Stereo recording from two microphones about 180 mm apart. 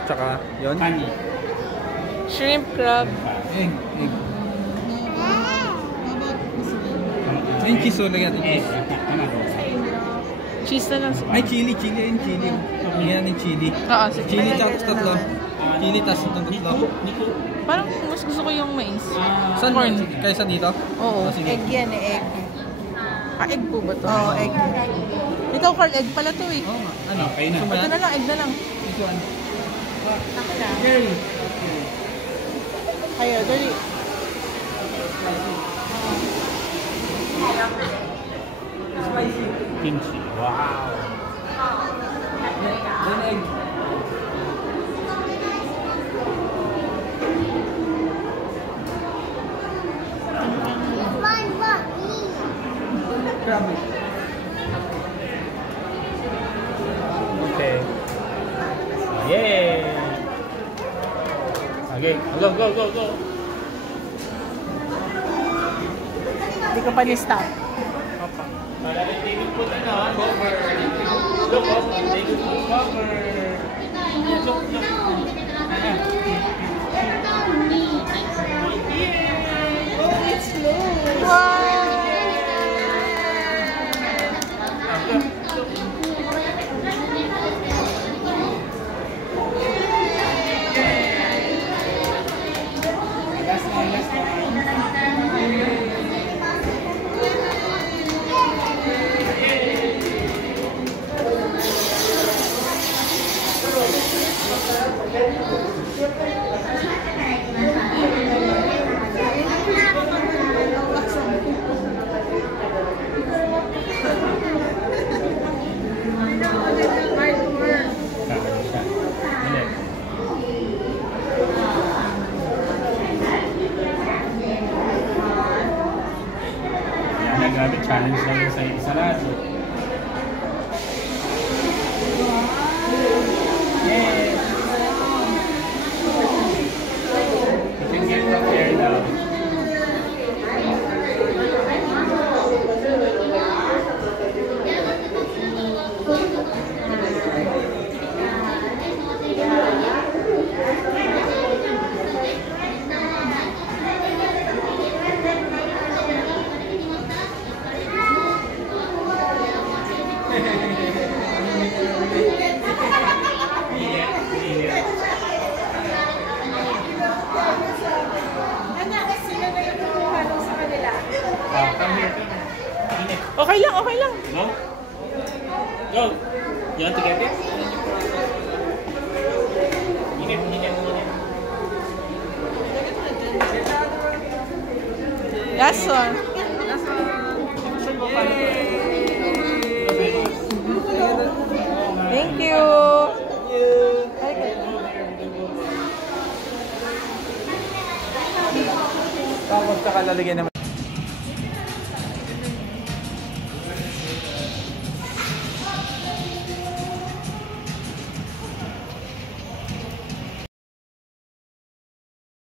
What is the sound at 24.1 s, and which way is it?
Speech, centre (ahead or behind).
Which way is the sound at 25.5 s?
20° left (ahead or behind).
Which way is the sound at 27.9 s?
15° left (ahead or behind).